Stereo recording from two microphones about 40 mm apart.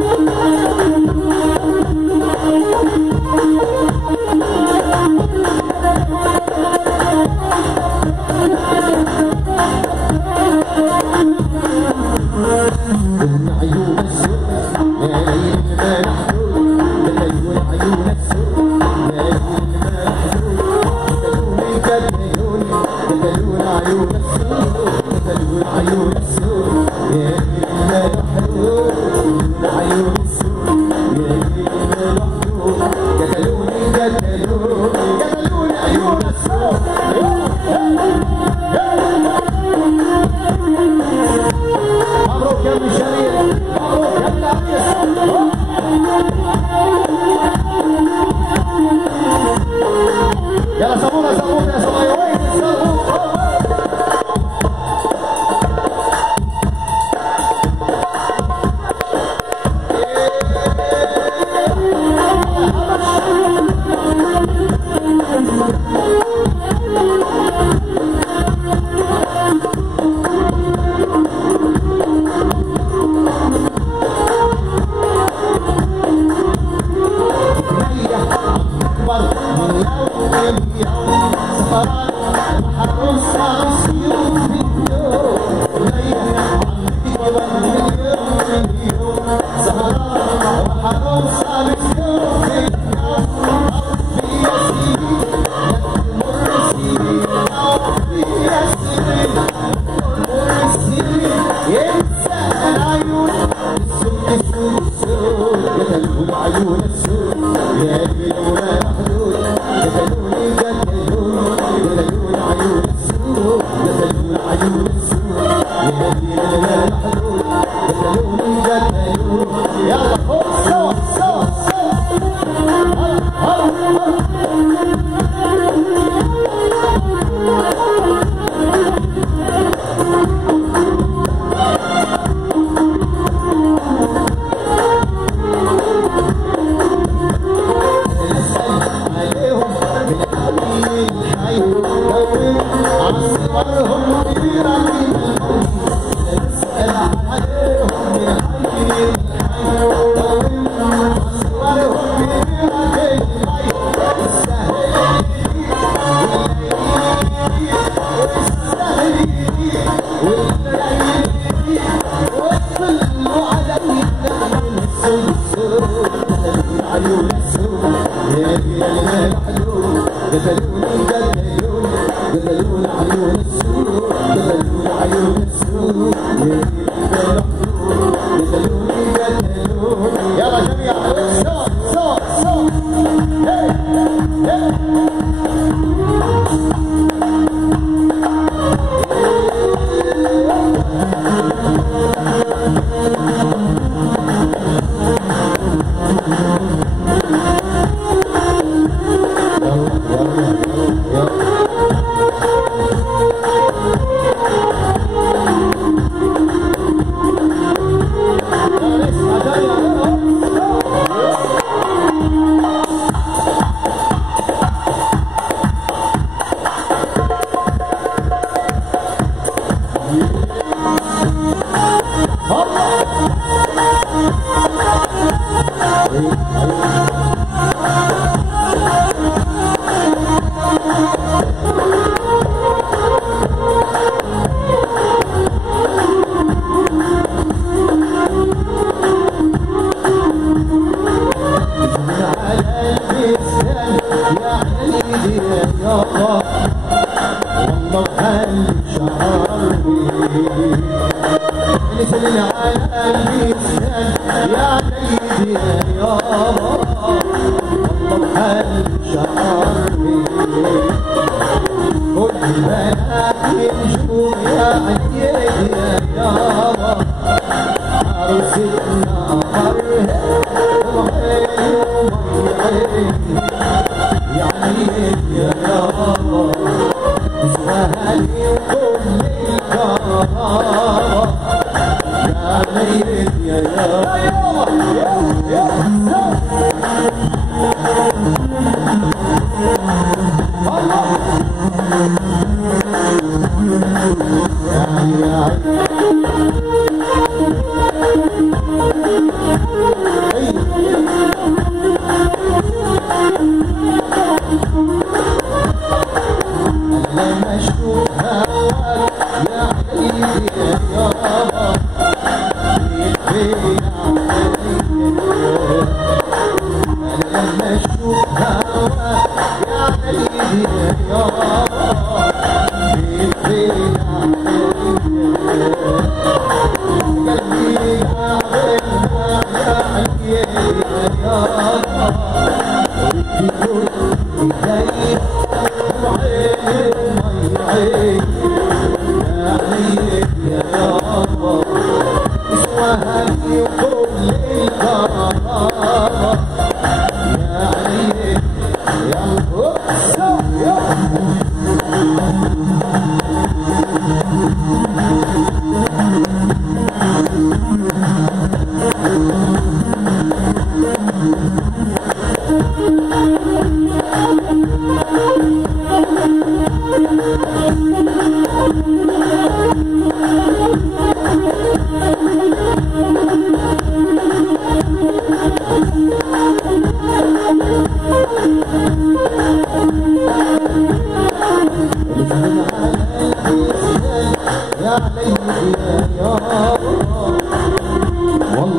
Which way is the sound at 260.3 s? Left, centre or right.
Right.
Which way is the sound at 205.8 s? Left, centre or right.
Right.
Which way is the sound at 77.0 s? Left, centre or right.
Right.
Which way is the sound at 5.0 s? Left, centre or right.
Right.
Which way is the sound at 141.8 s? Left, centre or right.
Right.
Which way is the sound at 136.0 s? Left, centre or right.
Right.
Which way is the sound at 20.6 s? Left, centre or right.
Right.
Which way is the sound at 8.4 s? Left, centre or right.
Right.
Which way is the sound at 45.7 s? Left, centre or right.
Right.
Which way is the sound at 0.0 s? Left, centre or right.
Right.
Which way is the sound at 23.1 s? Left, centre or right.
Right.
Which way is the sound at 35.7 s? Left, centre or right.
Right.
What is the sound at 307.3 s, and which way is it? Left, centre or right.
Music, right.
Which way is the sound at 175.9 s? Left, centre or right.
Right.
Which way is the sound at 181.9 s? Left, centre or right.
Right.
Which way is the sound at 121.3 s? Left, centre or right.
Right.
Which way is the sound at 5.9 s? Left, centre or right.
Right.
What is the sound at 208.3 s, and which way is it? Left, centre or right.
Music, right.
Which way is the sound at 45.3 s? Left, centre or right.
Right.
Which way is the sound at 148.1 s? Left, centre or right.
Right.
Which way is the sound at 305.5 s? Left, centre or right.
Right.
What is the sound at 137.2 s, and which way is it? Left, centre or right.
Music, right.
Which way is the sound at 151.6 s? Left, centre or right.
Right.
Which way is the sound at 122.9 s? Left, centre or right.
Right.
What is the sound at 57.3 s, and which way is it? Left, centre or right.
Music, right.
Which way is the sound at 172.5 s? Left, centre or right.
Right.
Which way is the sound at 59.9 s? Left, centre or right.
Right.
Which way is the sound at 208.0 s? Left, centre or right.
Right.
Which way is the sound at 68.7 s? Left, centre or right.
Right.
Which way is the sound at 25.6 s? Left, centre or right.
Right.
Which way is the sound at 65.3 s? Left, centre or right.
Right.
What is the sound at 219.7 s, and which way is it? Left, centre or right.
Music, right.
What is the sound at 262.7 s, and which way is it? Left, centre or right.
Music, right.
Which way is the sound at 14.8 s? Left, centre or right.
Right.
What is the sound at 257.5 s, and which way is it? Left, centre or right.
Music, right.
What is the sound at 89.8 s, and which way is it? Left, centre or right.
Music, right.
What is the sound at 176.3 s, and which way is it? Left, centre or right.
Music, right.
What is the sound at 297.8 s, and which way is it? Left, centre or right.
Music, right.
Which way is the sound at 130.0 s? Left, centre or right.
Right.